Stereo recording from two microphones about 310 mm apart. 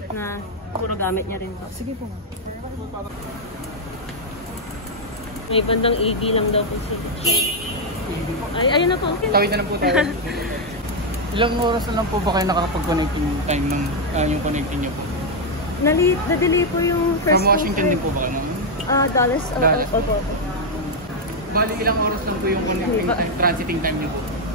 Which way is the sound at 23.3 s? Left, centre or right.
Right.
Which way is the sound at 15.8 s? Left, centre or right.
Centre.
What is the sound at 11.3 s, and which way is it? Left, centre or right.
Speech, centre.